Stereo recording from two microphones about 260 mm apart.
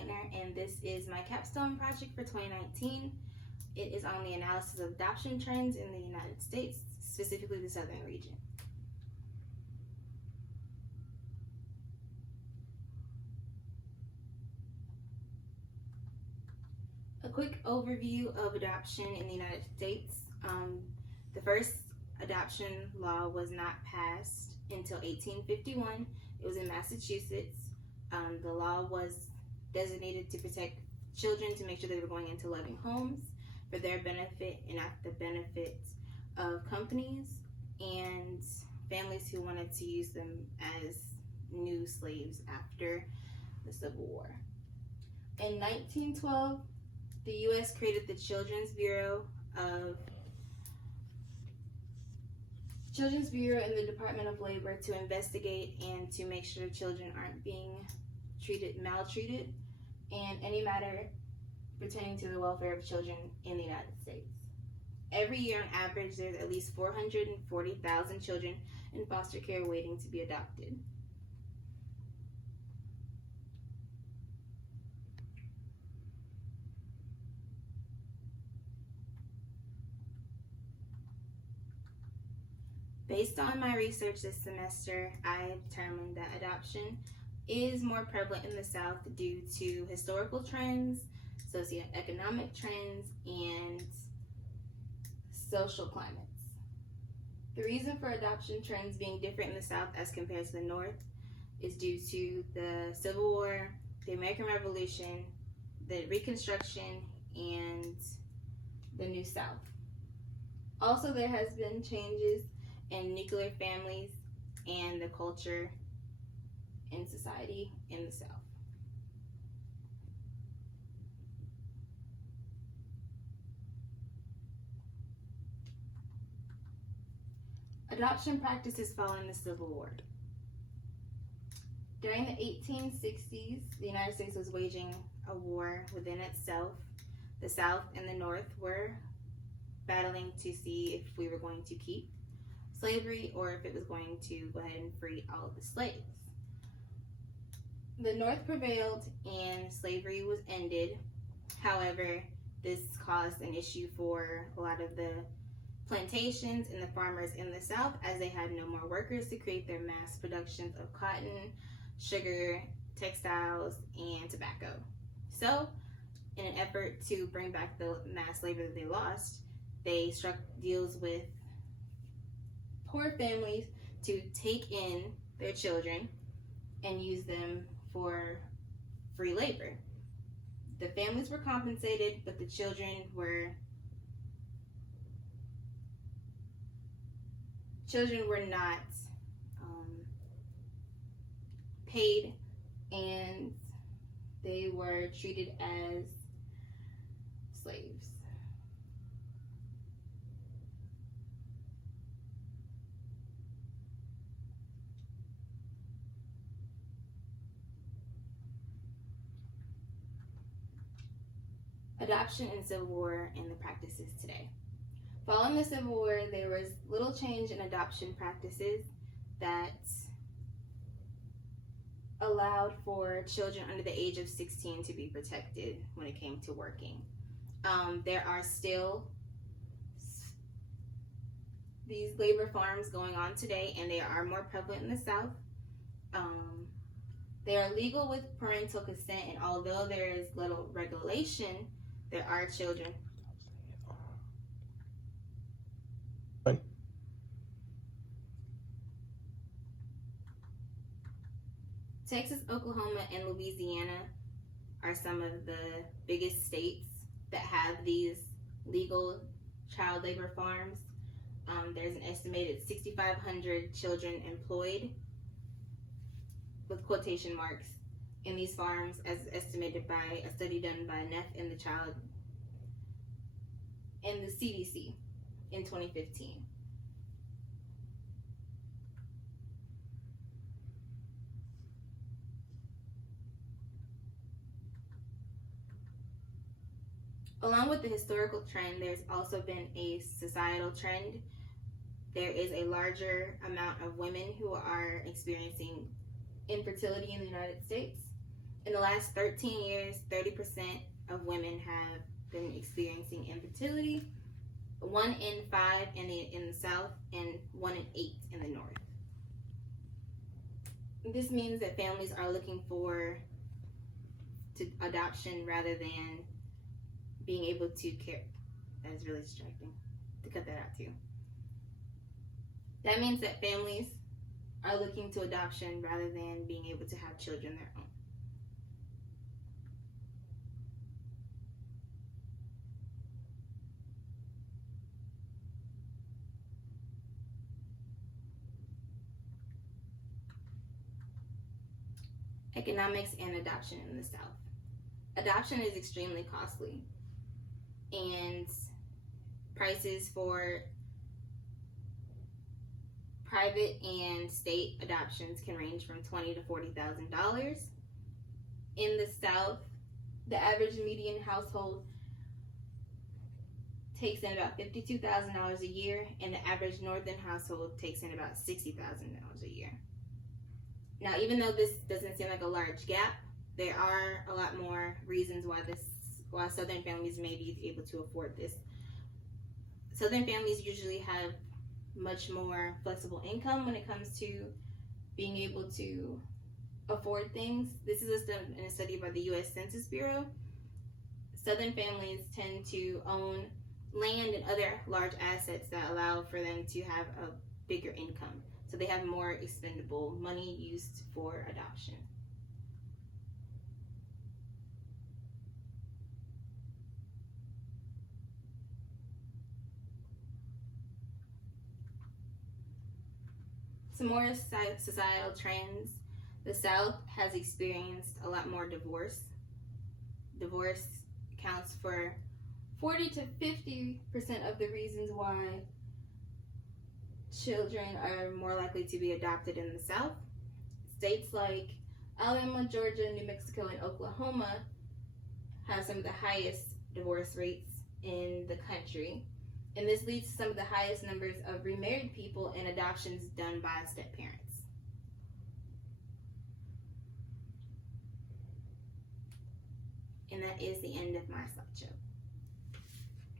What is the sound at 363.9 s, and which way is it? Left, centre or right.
A woman's voice, left.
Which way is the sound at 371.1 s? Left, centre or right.
Left.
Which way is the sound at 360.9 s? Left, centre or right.
Left.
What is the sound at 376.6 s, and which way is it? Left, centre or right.
A woman's voice, left.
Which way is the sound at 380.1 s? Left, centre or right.
Left.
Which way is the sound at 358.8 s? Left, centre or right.
Left.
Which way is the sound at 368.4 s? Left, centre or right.
Left.